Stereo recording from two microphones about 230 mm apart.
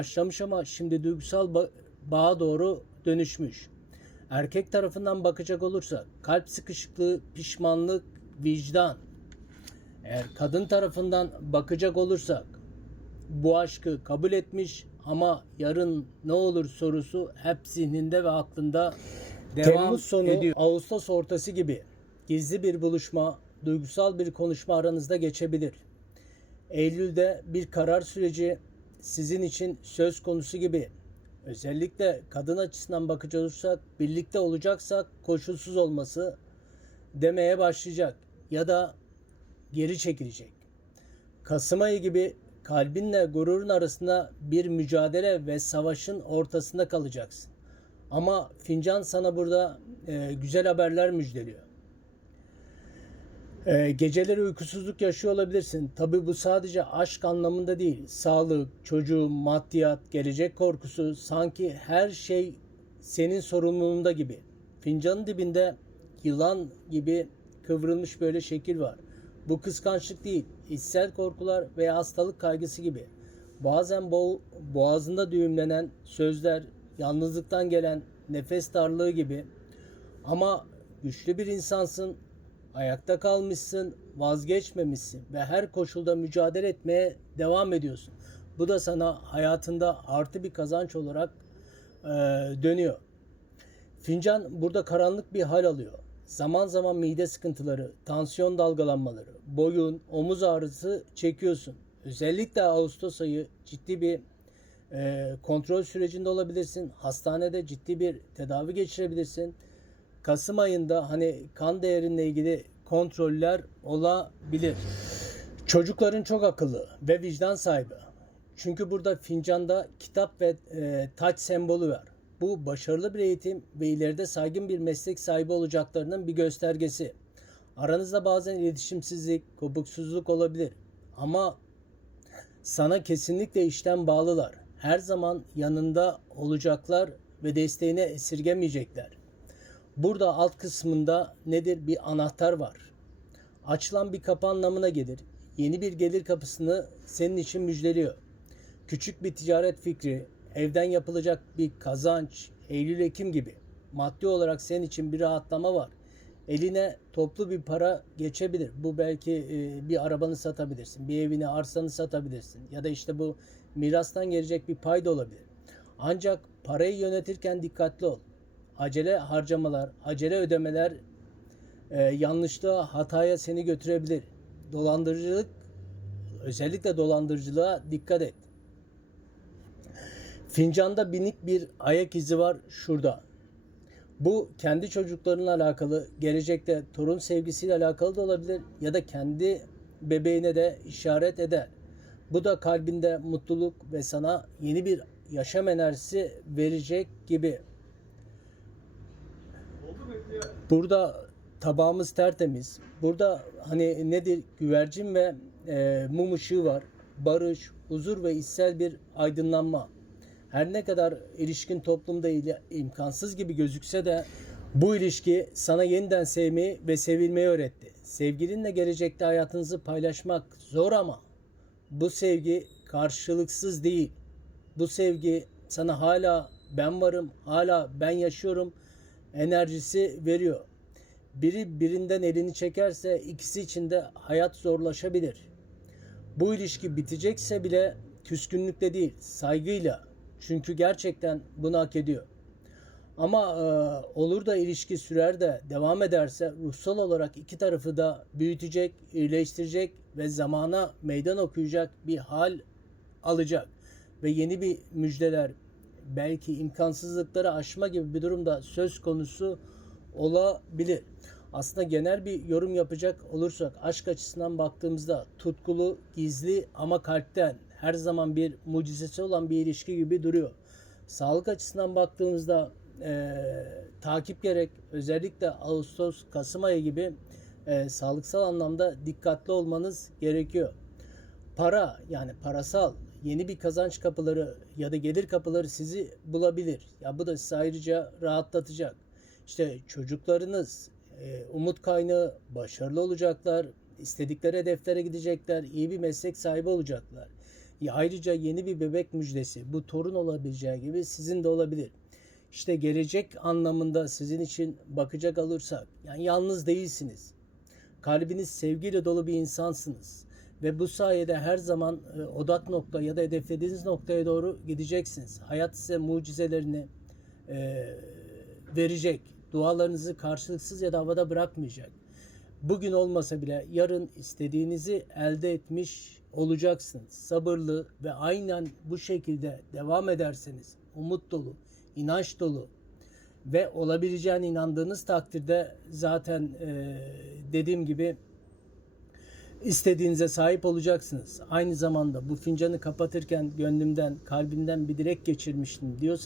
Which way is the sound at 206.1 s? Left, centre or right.
Left.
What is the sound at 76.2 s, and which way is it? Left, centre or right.
A man's voice, left.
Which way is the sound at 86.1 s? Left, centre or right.
Left.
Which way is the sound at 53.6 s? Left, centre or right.
Left.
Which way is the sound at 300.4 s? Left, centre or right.
Left.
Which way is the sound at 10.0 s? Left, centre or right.
Left.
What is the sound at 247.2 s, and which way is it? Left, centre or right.
A man's voice, left.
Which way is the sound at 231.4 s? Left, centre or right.
Left.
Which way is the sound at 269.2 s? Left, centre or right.
Left.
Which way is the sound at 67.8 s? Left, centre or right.
Left.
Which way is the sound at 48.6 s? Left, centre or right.
Left.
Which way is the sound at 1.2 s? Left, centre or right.
Left.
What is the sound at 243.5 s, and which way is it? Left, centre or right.
A man's voice, left.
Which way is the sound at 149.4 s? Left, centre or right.
Left.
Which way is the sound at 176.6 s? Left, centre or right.
Left.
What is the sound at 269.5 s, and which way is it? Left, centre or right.
A man's voice, left.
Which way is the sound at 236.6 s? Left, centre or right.
Left.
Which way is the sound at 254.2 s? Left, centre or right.
Left.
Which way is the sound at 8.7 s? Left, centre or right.
Left.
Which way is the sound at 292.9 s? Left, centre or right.
Left.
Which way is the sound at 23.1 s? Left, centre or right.
Left.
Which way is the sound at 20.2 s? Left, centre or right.
Left.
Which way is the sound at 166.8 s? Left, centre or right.
Left.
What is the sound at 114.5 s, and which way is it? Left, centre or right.
Speech, centre.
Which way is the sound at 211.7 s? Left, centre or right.
Left.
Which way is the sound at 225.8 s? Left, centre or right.
Left.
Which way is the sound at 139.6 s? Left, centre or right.
Left.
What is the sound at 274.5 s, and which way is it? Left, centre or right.
A man's voice, left.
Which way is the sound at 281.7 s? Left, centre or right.
Left.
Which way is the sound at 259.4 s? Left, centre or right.
Left.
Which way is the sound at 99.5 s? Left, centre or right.
Left.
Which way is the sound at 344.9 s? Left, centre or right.
Left.